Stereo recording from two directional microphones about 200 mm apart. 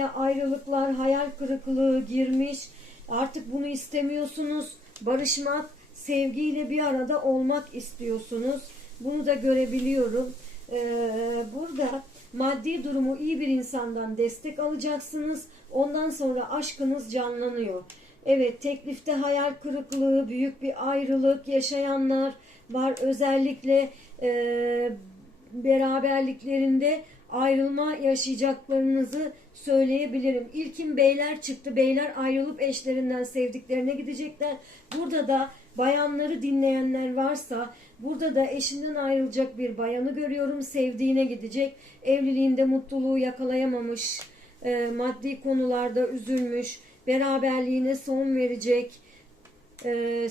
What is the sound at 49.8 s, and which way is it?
Female singing, 40° right (ahead or behind).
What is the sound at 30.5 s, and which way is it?
A woman's voice, 45° right (ahead or behind).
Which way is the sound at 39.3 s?
35° right (ahead or behind).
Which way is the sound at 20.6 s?
35° right (ahead or behind).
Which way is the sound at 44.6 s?
45° right (ahead or behind).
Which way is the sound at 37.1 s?
45° right (ahead or behind).